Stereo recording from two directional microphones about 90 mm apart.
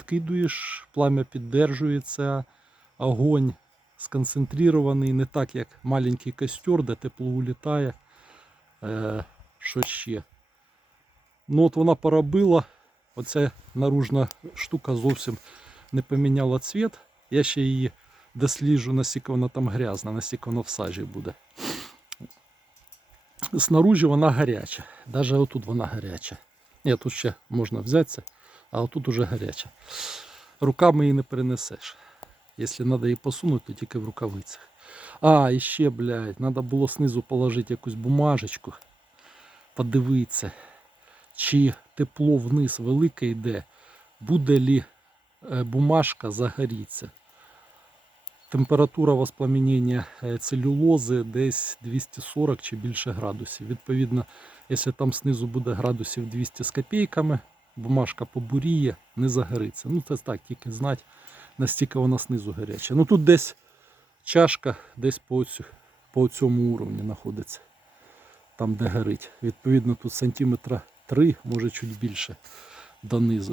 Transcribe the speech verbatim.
підкидуєш, плам'я піддержується, огонь сконцентрований, не так як маленький костер, де тепло улітає. Е, що ще? Ну от вона поробила, оця наружна штука зовсім не поміняла цвіт. Я ще її досліджу, наскільки вона там грязна, наскільки вона в сажі буде. Снаружи вона гаряча, навіть отут вона гаряча. Ні, тут ще можна взятися, а отут уже гаряча. Руками її не перенесеш. Якщо треба її посунути, то тільки в рукавицях. А, і ще, блядь, треба було знизу положити якусь бумажечку, подивитися, чи тепло вниз велике йде, буде ли бумажка загоріться. Температура воспламенення целюлози десь двісті сорок чи більше градусів. Відповідно, якщо там знизу буде градусів двісті з копійками, бумажка побуріє, не загориться. Ну це так, тільки знати, настільки вона знизу гаряча. Ну тут десь чашка, десь по, цю, по цьому уровні знаходиться, там де горить. Відповідно, тут сантиметра три, може чуть більше донизу.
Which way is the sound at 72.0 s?
5° right (ahead or behind).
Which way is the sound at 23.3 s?
10° right (ahead or behind).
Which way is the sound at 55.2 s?
15° right (ahead or behind).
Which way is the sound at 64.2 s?
15° right (ahead or behind).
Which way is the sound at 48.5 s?
20° right (ahead or behind).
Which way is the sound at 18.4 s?
5° right (ahead or behind).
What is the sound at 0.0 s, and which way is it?
Speech, 15° right (ahead or behind).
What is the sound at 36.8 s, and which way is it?
Speech, 20° right (ahead or behind).